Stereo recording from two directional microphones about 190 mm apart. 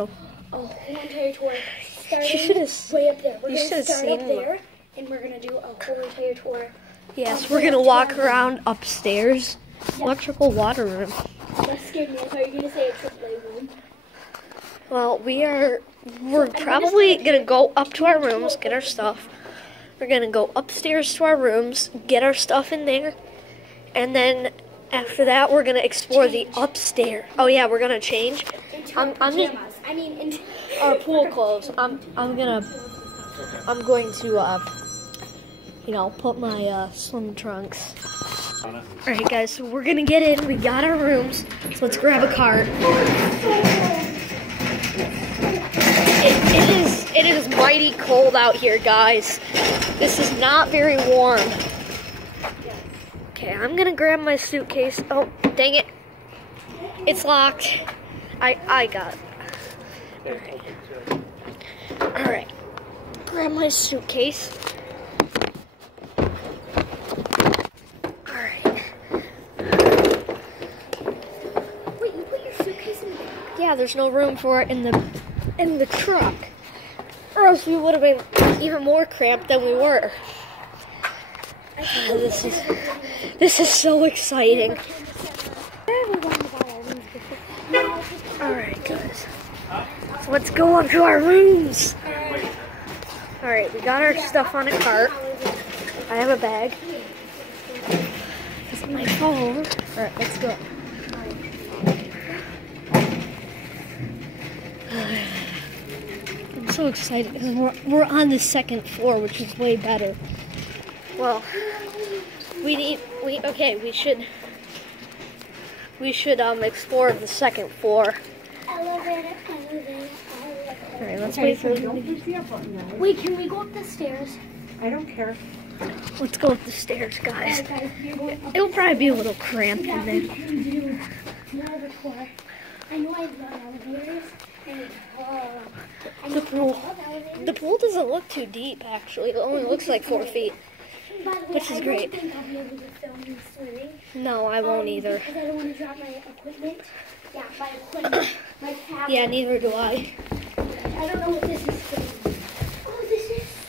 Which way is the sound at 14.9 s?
15° left (ahead or behind).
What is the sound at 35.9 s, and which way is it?
A woman's voice, 35° right (ahead or behind).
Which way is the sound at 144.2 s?
45° right (ahead or behind).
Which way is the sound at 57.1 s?
30° right (ahead or behind).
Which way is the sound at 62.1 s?
5° right (ahead or behind).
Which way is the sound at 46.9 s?
35° right (ahead or behind).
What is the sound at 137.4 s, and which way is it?
Speech, 40° right (ahead or behind).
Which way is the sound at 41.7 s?
35° right (ahead or behind).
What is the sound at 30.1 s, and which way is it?
A woman's voice, 40° right (ahead or behind).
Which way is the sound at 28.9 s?
20° right (ahead or behind).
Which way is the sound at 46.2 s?
30° right (ahead or behind).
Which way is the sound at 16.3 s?
Centre (ahead or behind).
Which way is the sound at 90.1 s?
10° right (ahead or behind).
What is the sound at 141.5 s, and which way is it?
Speech, 40° right (ahead or behind).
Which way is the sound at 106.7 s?
30° right (ahead or behind).